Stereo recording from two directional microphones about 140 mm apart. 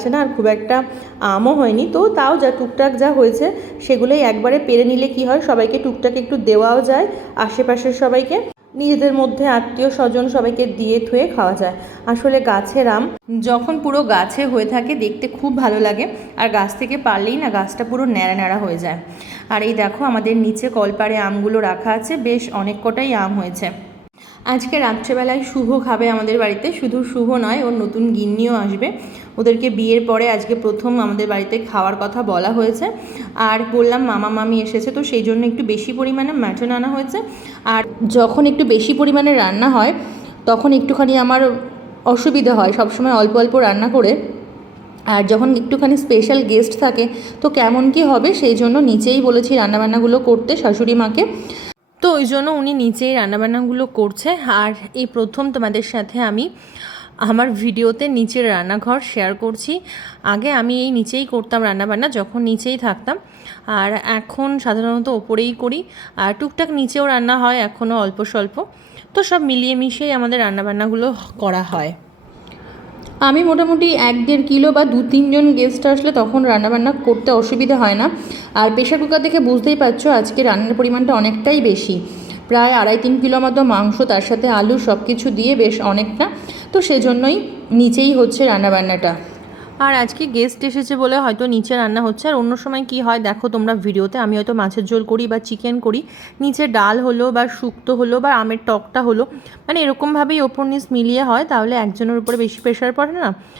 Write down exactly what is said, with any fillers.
না, আর খুব একটা আমও হয়নি, তো তাও যা টুকটাক যা হয়েছে সেগুলোই একবারে পেরে নিলে কি হয়, সবাইকে টুকটাক একটু দেওয়াও যায়, আশেপাশের সবাইকে, নিজেদের মধ্যে আত্মীয় স্বজন সবাইকে দিয়ে থুয়ে খাওয়া যায়। আসলে গাছের আম যখন পুরো গাছে হয়ে থাকে দেখতে খুব ভালো লাগে, আর গাছ থেকে পারলেই না গাছটা পুরো ন্যাড়া ন্যাড়া হয়ে যায়। আর এই দেখো আমাদের নিচে কলপারে আমগুলো রাখা আছে, বেশ অনেক কটাই আম হয়েছে। আজকে রাত্রেবেলায় শুভ খাবে আমাদের বাড়িতে, শুধু শুভ নয় ওর নতুন গিন্নিও আসবে, ওদেরকে বিয়ের পরে আজকে প্রথম আমাদের বাড়িতে খাওয়ার কথা বলা হয়েছে। আর বললাম মামা মামি এসেছে, তো সেই জন্য একটু বেশি পরিমাণে মাটন আনা হয়েছে। আর যখন একটু বেশি পরিমাণে রান্না হয় তখন একটুখানি আমার অসুবিধা হয়, সবসময় অল্প অল্প রান্না করে, আর যখন একটুখানি স্পেশাল গেস্ট থাকে তো কেমন কি হবে, সেই জন্য নিচেই বলেছি রান্নাবান্নাগুলো করতে শাশুড়ি মাকে, তো ওই জন্য উনি নিচেই রান্নাবান্নাগুলো করছে। আর এই প্রথম তোমাদের সাথে আমি আমার ভিডিওতে নিচের রান্নাঘর শেয়ার করছি। আগে আমি এই নিচেই করতাম রান্নাবান্না, যখন নিচেই থাকতাম, আর এখন সাধারণত ওপরেই করি, আর টুকটাক নিচেও রান্না হয় এখনও অল্প স্বল্প, তো সব মিলিয়ে মিশিয়েই আমাদের রান্নাবান্নাগুলো করা হয়। আমি মোটামুটি এক দেড় কিলো বা দু তিনজন গেস্ট আসলে তখন রান্নাবান্না করতে অসুবিধা হয় না। আর প্রেশার কুকার দেখে বুঝতেই পারছো আজকে রান্নার পরিমাণটা অনেকটাই বেশি, প্রায় আড়াই তিন কিলো মতো মাংস, তার সাথে আলু সব কিছু দিয়ে বেশ অনেকটা, তো সেজন্যই নিচেই হচ্ছে রান্নাবান্নাটা। আর আজকে গেস্ট এসেছে বলে হয়তো নিচে রান্না হচ্ছে, আর অন্য সময় কি হয় দেখো তোমরা ভিডিওতে, আমি হয়তো মাছের ঝোল করি বা চিকেন করি, নিচে ডাল হলো বা শুক্তো হলো বা আমের টকটা হলো, মানে এরকমভাবেই ওপর নিচ মিলিয়ে হয়, তাহলে একজনের উপরে বেশি প্রেশার পড়ে না,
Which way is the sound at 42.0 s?
25° right (ahead or behind).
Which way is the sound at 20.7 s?
15° right (ahead or behind).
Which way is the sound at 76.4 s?
35° right (ahead or behind).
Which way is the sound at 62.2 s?
30° right (ahead or behind).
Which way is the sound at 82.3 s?
30° right (ahead or behind).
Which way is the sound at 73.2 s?
35° right (ahead or behind).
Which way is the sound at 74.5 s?
30° right (ahead or behind).